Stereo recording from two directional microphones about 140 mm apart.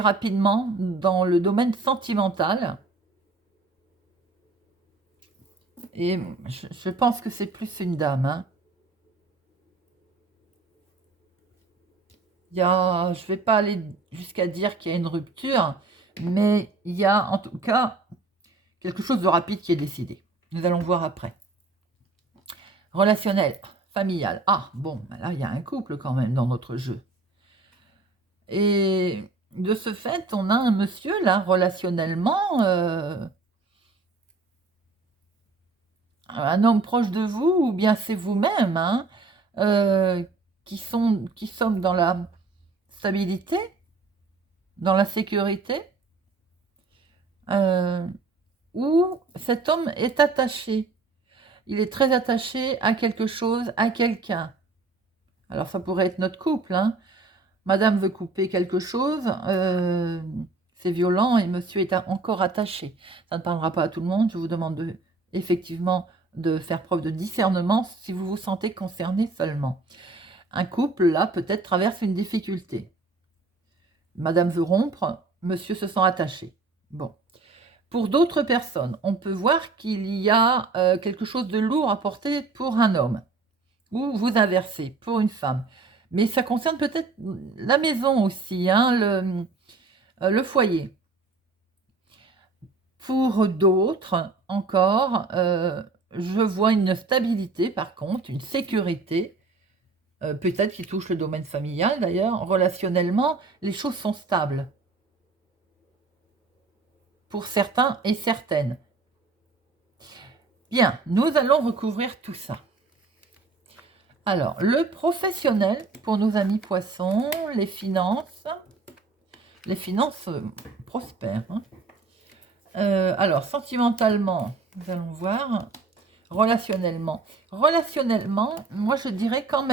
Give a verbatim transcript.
rapidement dans le domaine sentimental. Et je, je pense que c'est plus une dame. Hein. Il y a, je ne vais pas aller jusqu'à dire qu'il y a une rupture, mais il y a en tout cas quelque chose de rapide qui est décidé. Nous allons voir après. Relationnel, familial. Ah, bon, là, il y a un couple quand même dans notre jeu. Et de ce fait, on a un monsieur, là, relationnellement, euh, un homme proche de vous, ou bien c'est vous-même, hein, euh, qui, sont, qui sommes dans la stabilité, dans la sécurité, euh, où cet homme est attaché. Il est très attaché à quelque chose, à quelqu'un. Alors, ça pourrait être notre couple, hein. Madame veut couper quelque chose, euh, c'est violent et monsieur est encore attaché. Ça ne parlera pas à tout le monde, je vous demande de, effectivement de faire preuve de discernement si vous vous sentez concerné seulement. Un couple, là, peut-être traverse une difficulté. Madame veut rompre, monsieur se sent attaché. Bon. Pour d'autres personnes, on peut voir qu'il y a euh, quelque chose de lourd à porter pour un homme, ou vous inversez, pour une femme. Mais ça concerne peut-être la maison aussi, hein, le, euh, le foyer. Pour d'autres, encore, euh, je vois une stabilité, par contre, une sécurité, euh, peut-être qui touche le domaine familial d'ailleurs. Relationnellement, les choses sont stables. Pour certains et certaines. Bien, nous allons recouvrir tout ça. Alors, le professionnel pour nos amis poissons, les finances. Les finances euh, prospèrent. Hein. Euh, alors, sentimentalement, nous allons voir. Relationnellement. Relationnellement, moi je dirais quand même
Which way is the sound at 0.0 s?
35° right (ahead or behind).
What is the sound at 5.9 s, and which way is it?
Speech, 50° right (ahead or behind).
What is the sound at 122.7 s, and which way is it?
Speech, 50° right (ahead or behind).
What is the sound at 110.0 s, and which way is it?
Speech, 30° right (ahead or behind).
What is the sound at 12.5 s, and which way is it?
Speech, 45° right (ahead or behind).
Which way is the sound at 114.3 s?
35° right (ahead or behind).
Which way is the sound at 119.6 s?
40° right (ahead or behind).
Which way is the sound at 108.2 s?
30° right (ahead or behind).